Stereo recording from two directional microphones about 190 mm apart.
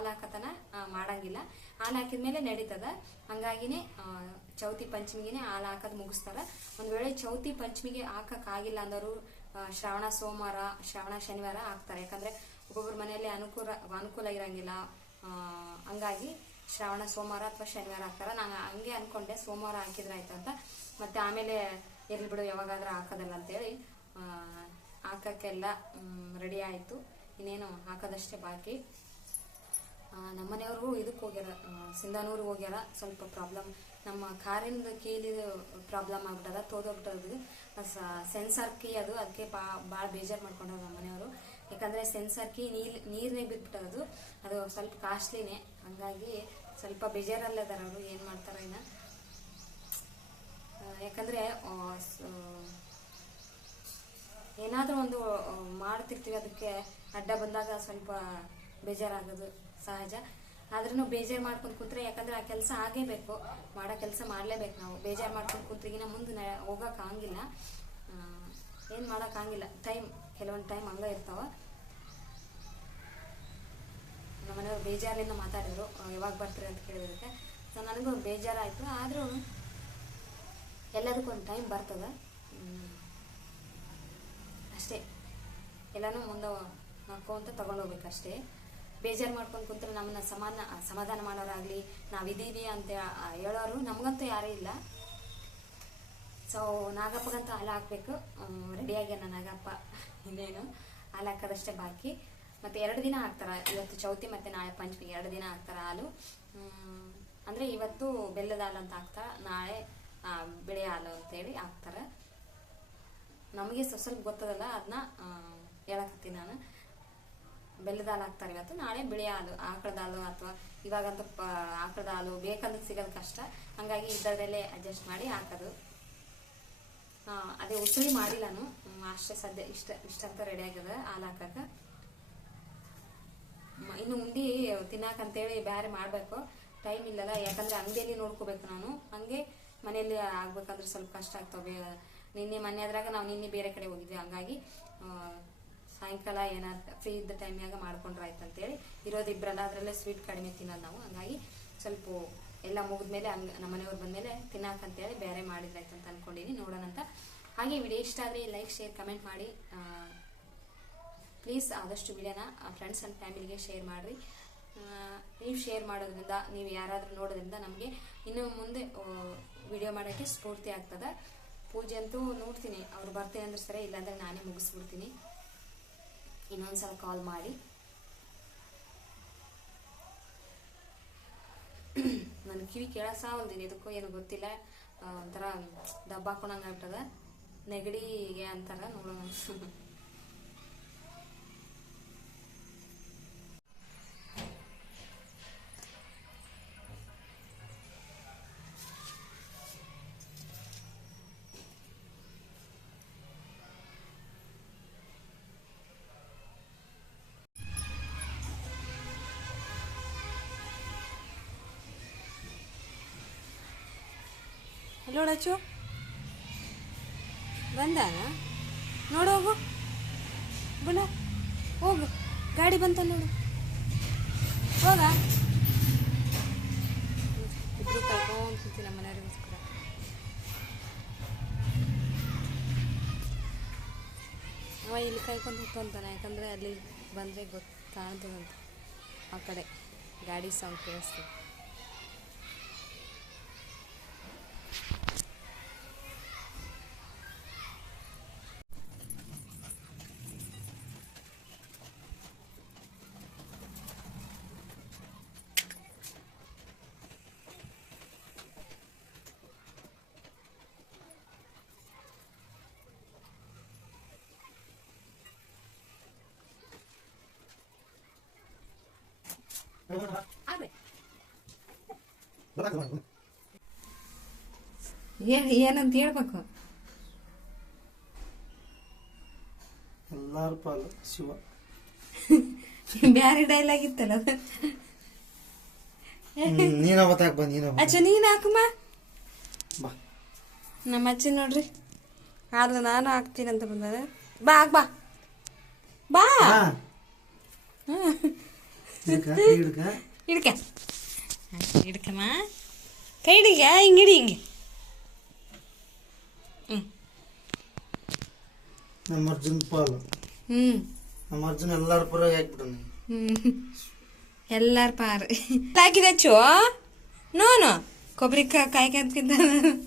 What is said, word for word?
ಹಾಲು ಹಾಕತನ ಮಾಡಂಗಿಲ್ಲ. ಹಾಲು ಹಾಕಿದ್ಮೇಲೆ ನಡೀತದ. ಹಂಗಾಗಿನೇ ಚೌತಿ ಪಂಚಮಿಗೆ ಹಾಲು ಹಾಕದ್ ಮುಗಿಸ್ತಾರ. ಒಂದ್ ವೇಳೆ ಚೌತಿ ಪಂಚಮಿಗೆ ಹಾಕಕ್ ಆಗಿಲ್ಲ ಅಂದವರು ಶ್ರಾವಣ ಸೋಮವಾರ ಶ್ರಾವಣ ಶನಿವಾರ ಹಾಕ್ತಾರೆ. ಯಾಕಂದ್ರೆ ಒಬ್ಬೊಬ್ಬರ ಮನೆಯಲ್ಲಿ ಅನುಕೂಲ ಅನುಕೂಲ ಇರಂಗಿಲ್ಲ. ಹಂಗಾಗಿ ಶ್ರಾವಣ ಸೋಮವಾರ ಅಥವಾ ಶನಿವಾರ ಹಾಕ್ತಾರ. ನಾನು ಹಂಗೆ ಅನ್ಕೊಂಡೆ ಸೋಮವಾರ ಹಾಕಿದ್ರೆ ಆಯ್ತಂತ. ಮತ್ತೆ ಆಮೇಲೆ ಎಲ್ಲಿ ಬಿಡು ಯಾವಾಗಾದ್ರೂ ಹಾಕೋದಲ್ಲ ಅಂತೇಳಿ ಹಾಕಕ್ಕೆಲ್ಲ ರೆಡಿ ಆಯ್ತು. ಇನ್ನೇನು ಹಾಕೋದಷ್ಟೇ ಬಾಕಿ. ನಮ್ಮನೆಯವರು ಇದಕ್ಕೆ ಹೋಗ್ಯಾರ, ಸಿಂಧಾನೂರಿಗೆ ಹೋಗ್ಯಾರ. ಸ್ವಲ್ಪ ಪ್ರಾಬ್ಲಮ್, ನಮ್ಮ ಕಾರಿಂದ ಕೀಲಿದು ಪ್ರಾಬ್ಲಮ್ ಆಗ್ಬಿಟ್ಟದ, ತೋದೋಗ್ಬಿಟ್ಟದ ಸೆನ್ಸಾರ್ ಕೀ ಅದು. ಅದಕ್ಕೆ ಬಾ ಭಾಳ ಬೇಜಾರು ಮಾಡ್ಕೊಂಡ್ರು ನಮ್ಮ ಮನೆಯವರು. ಯಾಕಂದ್ರೆ ಸೆನ್ಸಾರ್ ಕೀ ನೀರ್ ನೀರ್ನೇ ಬಿದ್ಬಿಟ್ಟದು. ಅದು ಸ್ವಲ್ಪ ಕಾಸ್ಟ್ಲಿನೇ. ಹಂಗಾಗಿ ಸ್ವಲ್ಪ ಬೇಜಾರಲ್ಲದಾರ ಅವರು. ಏನ್ ಮಾಡ್ತಾರ ಇನ್ನ. ಯಾಕಂದ್ರೆ ಏನಾದ್ರೂ ಒಂದು ಮಾಡ್ತಿರ್ತೀವಿ, ಅದಕ್ಕೆ ಅಡ್ಡ ಬಂದಾಗ ಸ್ವಲ್ಪ ಬೇಜಾರಾಗೋದು ಸಹಜ. ಆದ್ರೂ ಬೇಜಾರು ಮಾಡ್ಕೊಂಡು ಕೂತ್ರೆ, ಯಾಕಂದ್ರೆ ಆ ಕೆಲಸ ಆಗೇಬೇಕು, ಮಾಡೋ ಕೆಲಸ ಮಾಡ್ಲೇಬೇಕು ನಾವು. ಬೇಜಾರು ಮಾಡ್ಕೊಂಡು ಕೂತ್ರಿಗಿನ ಮುಂದೆ ಹೋಗಕ್ ಆಗಿಲ್ಲ, ಏನ್ ಮಾಡಕ್ ಆಗಿಲ್ಲ. ಟೈಮ್ ಕೆಲವೊಂದು ಟೈಮ್ ಹಂಗ ಇರ್ತಾವ. ನಮ್ಮನೆಯವ್ರು ಬೇಜಾರಿಂದ ಮಾತಾಡಿದ್ರು, ಯಾವಾಗ ಬರ್ತೀರಿ ಅಂತ ಕೇಳಿದಕ್ಕೆ. ಸೊ ನನಗೂ ಬೇಜಾರಾಯ್ತು. ಆದ್ರೂ ಎಲ್ಲದಕ್ಕೊಂದು ಟೈಮ್ ಬರ್ತದ ಅಷ್ಟೇ. ಎಲ್ಲಾನು ಮುಂದೆ ನೋಡ್ಕೊಂತ ತಗೊಂಡೋಗ್ಬೇಕಷ್ಟೇ. ಬೇಜಾರು ಮಾಡ್ಕೊಂಡು ಕುಂತ್ರೆ ನಮ್ಮನ್ನ ಸಮಾನ ಸಮಾಧಾನ ಮಾಡೋರಾಗ್ಲಿ, ನಾವಿದೀವಿ ಅಂತ ಹೇಳೋರು ನಮ್ಗಂತೂ ಯಾರೂ ಇಲ್ಲ. ಸೊ ನಾಗಪ್ಪಗಂತೂ ಹಾಲು ಹಾಕ್ಬೇಕು. ರೆಡಿಯಾಗ್ಯಾನ ನಾಗಪ್ಪ. ಇನ್ನೇನು ಹಾಲು ಹಾಕೋದಷ್ಟೇ ಬಾಕಿ. ಮತ್ತೆ ಎರಡು ದಿನ ಹಾಕ್ತಾರ. ಇವತ್ತು ಚೌತಿ ಮತ್ತೆ ನಾಳೆ ಪಂಚಮಿಗೆ ಎರಡು ದಿನ ಹಾಕ್ತಾರ ಹಾಲು. ಅಂದ್ರೆ ಇವತ್ತು ಬೆಲ್ಲದ ಹಾಲು ಅಂತ ಹಾಕ್ತಾರ, ನಾಳೆ ಬಿಳಿ ಹಾಲು ಅಂತೇಳಿ ಹಾಕ್ತಾರ. ನಮಗೆ ಸ್ವಲ್ಪ ಗೊತ್ತದಲ್ಲ, ಅದನ್ನ ಹೇಳಕತ್ತೀನಿ ನಾನು. ಬೆಲ್ಲದ ಹಾಲು ಹಾಕ್ತಾರೆ ಇವತ್ತು, ನಾಳೆ ಬಿಳಿ ಹಾಲು, ಆಕಳದ ಹಾಲು ಅಥವಾ ಇವಾಗಂತೂ ಆಕಳದ ಹಾಲು ಬೇಕಂದ್ರೆ ಸಿಗೋದು ಕಷ್ಟ. ಹಂಗಾಗಿ ಇದ್ದದ್ರಲ್ಲೇ ಅಡ್ಜಸ್ಟ್ ಮಾಡಿ ಹಾಕೋದು. ಅದೇ ಉಸುಳಿ ಮಾಡಿಲ್ಲನು ಅಷ್ಟೇ. ಸದ್ಯ ಇಷ್ಟ ಇಷ್ಟಂತ ರೆಡಿ ಆಗ್ಯದ ಹಾಲು ಹಾಕಕ್ಕ. ಇನ್ನು ಉಂಡಿ ತಿನ್ನಾಕಂತೇಳಿ ಬೇರೆ ಮಾಡ್ಬೇಕು, ಟೈಮ್ ಇಲ್ಲಲ್ಲ. ಯಾಕಂದ್ರೆ ಅಂಗಡಿಯಲ್ಲಿ ನೋಡ್ಕೋಬೇಕು ನಾನು. ಹಂಗೆ ಮನೆಯಲ್ಲಿ ಆಗ್ಬೇಕಂದ್ರೆ ಸ್ವಲ್ಪ ಕಷ್ಟ ಆಗ್ತವೆ. ನಿನ್ನೆ ಮನೆ ಆದ್ರಾಗ ನಾವು ನಿನ್ನೆ ಬೇರೆ ಕಡೆ ಹೋಗಿದ್ವಿ. ಹಂಗಾಗಿ ಸಾಯಂಕಾಲ ಏನಾದ್ರು ಫ್ರೀ ಇದ್ದ ಟೈಮ್ನಾಗ ಮಾಡ್ಕೊಂಡ್ರೆ ಆಯ್ತಂತೇಳಿ ಇರೋದು ಇಬ್ಬರಲ್ಲ, ಅದರಲ್ಲೇ ಸ್ವೀಟ್ ಕಡಿಮೆ ತಿನ್ನೋದು ನಾವು. ಹಂಗಾಗಿ ಸ್ವಲ್ಪ ಎಲ್ಲ ಮುಗಿದ್ಮೇಲೆ ಹಂಗ ನಮ್ಮ ಮನೆಯವ್ರು ಬಂದ್ಮೇಲೆ ತಿನ್ನಾಕಂತೇಳಿ ಬೇರೆ ಮಾಡಿದ್ರಾಯ್ತಂತ ಅನ್ಕೊಂಡಿನಿ. ನೋಡೋಣ ಅಂತ. ಹಾಗೆ ವಿಡಿಯೋ ಇಷ್ಟ ಆದರೆ ಲೈಕ್ ಶೇರ್ ಕಮೆಂಟ್ ಮಾಡಿ ಪ್ಲೀಸ್. ಆದಷ್ಟು ವಿಡಿಯೋನ ಫ್ರೆಂಡ್ಸ್ ಅಂಡ್ ಫ್ಯಾಮಿಲಿಗೆ ಶೇರ್ ಮಾಡಿರಿ. ನೀವು ಶೇರ್ ಮಾಡೋದ್ರಿಂದ, ನೀವು ಯಾರಾದರೂ ನೋಡೋದ್ರಿಂದ ನಮಗೆ ಇನ್ನು ಮುಂದೆ ವಿಡಿಯೋ ಮಾಡೋಕ್ಕೆ ಸ್ಫೂರ್ತಿ ಆಗ್ತದೆ. ಪೂಜೆ ಅಂತೂ ನೋಡ್ತೀನಿ, ಅವ್ರು ಬರ್ತೀನಿ ಅಂದ್ರೆ ಸರಿ, ಇಲ್ಲಾಂದ್ರೆ ನಾನೇ ಮುಗಿಸ್ಬಿಡ್ತೀನಿ. ಇನ್ನೊಂದ್ಸಲ ಕಾಲ್ ಮಾಡಿ ನನ್ನ ಕಿವಿ ಕೇಳಸ ಒಂದಿನ ಇದಕ್ಕೂ ಏನು ಗೊತ್ತಿಲ್ಲ, ಒಂಥರ ದಬ್ಬ ಹಾಕೊಂಡಂಗೆ ಆಗ್ತದ, ನೆಗಡಿಗೆ ಅಂತಾರ ನೋಡೋಣ. ನೋಡಚ್ಚು ಬಂದಾನ, ನೋಡೋಗು ಬುಣ, ಹೋಗು, ಗಾಡಿ ಬಂತ ನೋಡು, ಹೋಗ. ಇಬ್ರು ಕಳ್ಕೊಂಡು ಕೂತಿ ನಮ್ಮ ಮನೆಯವರಿಗೋಸ್ಕರ. ಅವ ಇಲ್ಲಿ ಕಾಯ್ಕೊಂಡು ಹೋಗ್ತಾನೆ, ಯಾಕಂದರೆ ಅಲ್ಲಿ ಬಂದರೆ ಗೊತ್ತು ಕಾಣ್ತದಂತ, ಆ ಕಡೆ ಗಾಡಿ ಸೌಂಡ್ ಕೇಳಿಸ್ತದೆ. ಏನಂತ ಹೇಳ್ಬೇಕು? ಎಲ್ಲಾರ ಪಾಲು ಶಿವ. ಬ್ಯಾರೆ ಡೈಲಾಗ್ ಇತ್ತಲ್ಲ ಅದು. ಅಚ್ಚ ನೀನ್ ಹಾಕಮ್ಮ. ನಮ್ಮ ಅಚ್ಚಿ ನೋಡ್ರಿ, ಆದ್ರೆ ನಾನು ಹಾಕ್ತೀನಂತ ಬಂದಾರ. ಬಾ ಬಾ ಬಾ ಹಿಡ್ಕ ಹಿಡ್ಕಮ್ಮ, ಕೈ ಹಿಡಿಗ, ಹಿಂಗಿಡಿ ಹಿಂಗೆ. ಹ್ಮ್ ನಮ್ಮ ಅರ್ಜುನ್ ಪಾಲು. ಹ್ಮ್ ನಮ್ಮ ಅರ್ಜುನ್ ಎಲ್ಲಾರ ಪರ ಹಾಕ್ಬಿಟ್ಟು. ಹ್ಮ್ ಎಲ್ಲಾರ ಪಾರ ಹಾಕಿದಚ್ಚು ನೋನು ಕೊಬ್ಬರಿ ಕಾಯ್ಕಂತ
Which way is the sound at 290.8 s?
15° right (ahead or behind).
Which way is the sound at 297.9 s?
15° right (ahead or behind).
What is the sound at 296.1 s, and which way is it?
A woman's voice, 20° right (ahead or behind).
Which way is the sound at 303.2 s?
30° left (ahead or behind).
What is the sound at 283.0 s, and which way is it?
A woman's voice, 35° right (ahead or behind).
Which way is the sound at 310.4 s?
Centre (ahead or behind).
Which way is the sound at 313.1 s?
Centre (ahead or behind).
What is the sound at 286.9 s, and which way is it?
Speech, 55° right (ahead or behind).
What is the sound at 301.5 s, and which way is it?
Speech, centre (ahead or behind).